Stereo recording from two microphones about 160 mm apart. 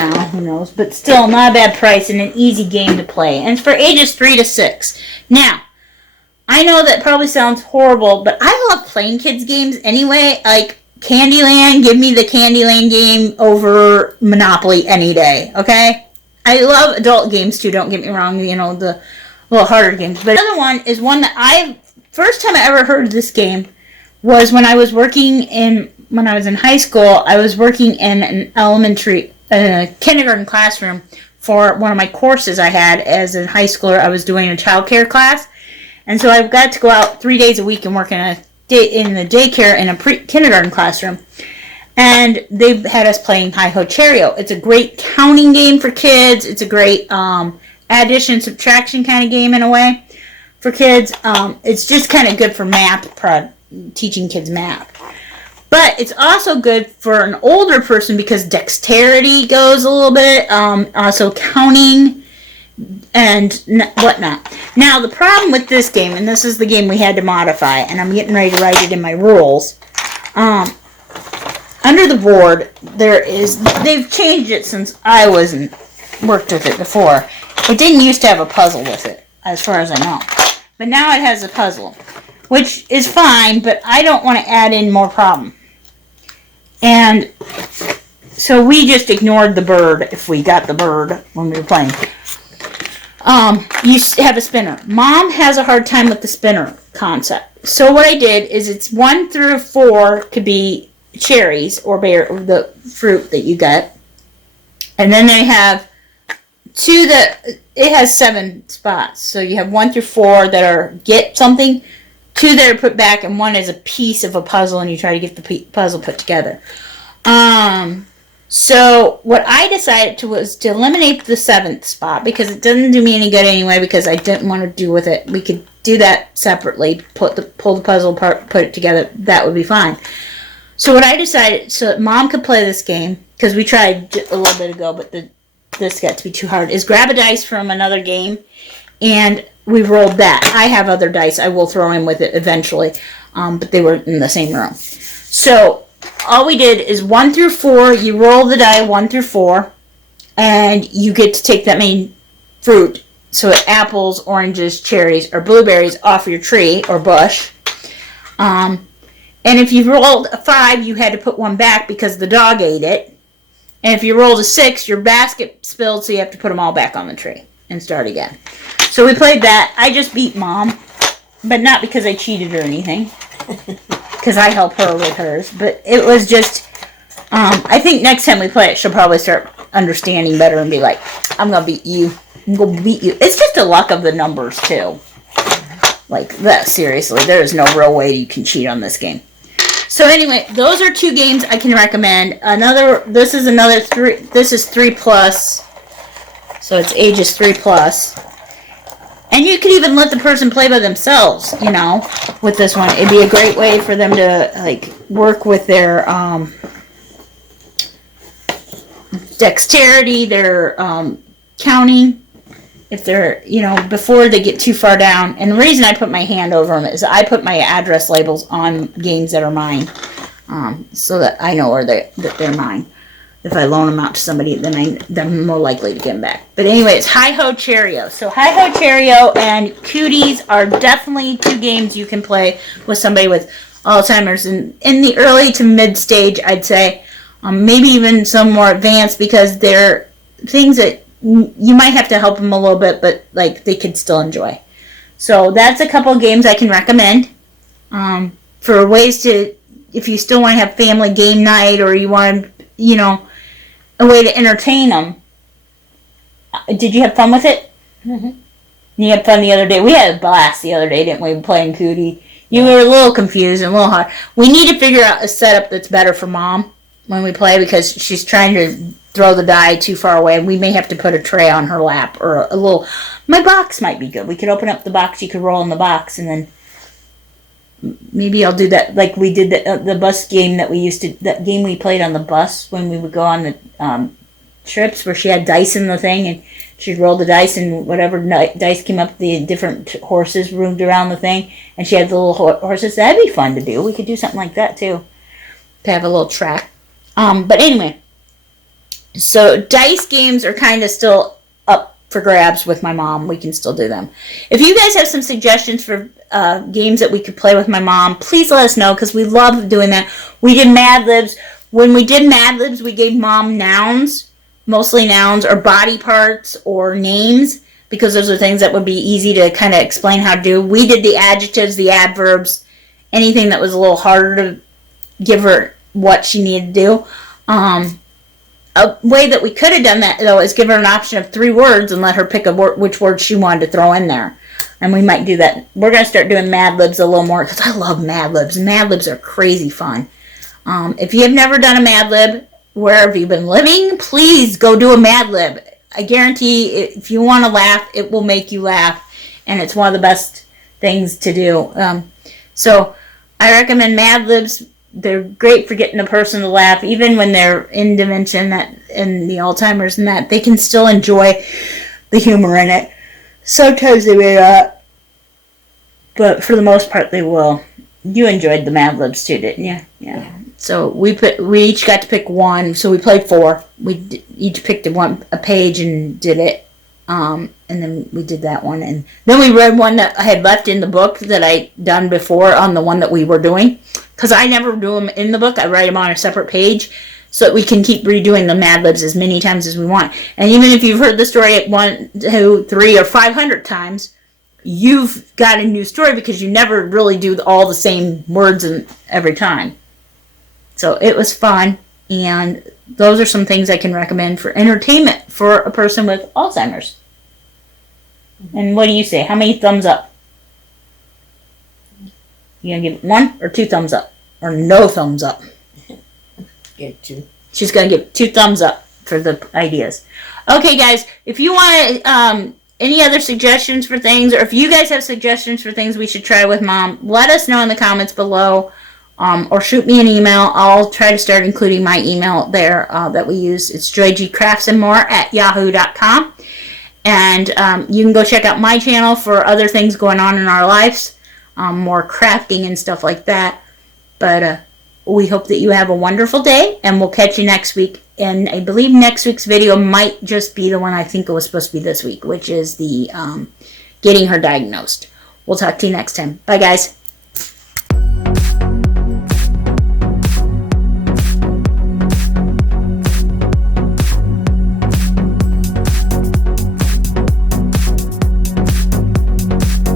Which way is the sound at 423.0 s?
20° right (ahead or behind).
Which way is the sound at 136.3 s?
20° right (ahead or behind).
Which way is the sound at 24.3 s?
20° right (ahead or behind).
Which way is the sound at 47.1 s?
20° right (ahead or behind).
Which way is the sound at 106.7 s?
25° right (ahead or behind).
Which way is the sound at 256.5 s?
15° right (ahead or behind).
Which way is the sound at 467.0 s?
Centre (ahead or behind).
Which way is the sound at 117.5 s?
25° right (ahead or behind).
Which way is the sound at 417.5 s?
20° right (ahead or behind).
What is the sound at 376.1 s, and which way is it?
Speech, 25° right (ahead or behind).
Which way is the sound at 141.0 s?
25° right (ahead or behind).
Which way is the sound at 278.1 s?
20° right (ahead or behind).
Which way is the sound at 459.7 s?
5° right (ahead or behind).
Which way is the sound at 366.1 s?
15° right (ahead or behind).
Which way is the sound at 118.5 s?
20° right (ahead or behind).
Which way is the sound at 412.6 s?
10° right (ahead or behind).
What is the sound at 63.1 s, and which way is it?
Speech, 15° right (ahead or behind).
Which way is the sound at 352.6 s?
20° right (ahead or behind).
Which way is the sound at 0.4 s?
15° right (ahead or behind).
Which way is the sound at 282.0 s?
10° right (ahead or behind).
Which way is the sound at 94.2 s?
20° right (ahead or behind).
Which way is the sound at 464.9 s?
Centre (ahead or behind).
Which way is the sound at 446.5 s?
20° right (ahead or behind).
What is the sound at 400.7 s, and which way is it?
Speech, 15° right (ahead or behind).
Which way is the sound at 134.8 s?
5° right (ahead or behind).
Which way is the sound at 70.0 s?
Centre (ahead or behind).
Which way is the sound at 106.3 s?
5° right (ahead or behind).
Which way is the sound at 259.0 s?
10° right (ahead or behind).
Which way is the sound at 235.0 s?
20° right (ahead or behind).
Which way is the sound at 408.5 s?
10° right (ahead or behind).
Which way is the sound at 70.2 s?
15° right (ahead or behind).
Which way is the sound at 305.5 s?
20° right (ahead or behind).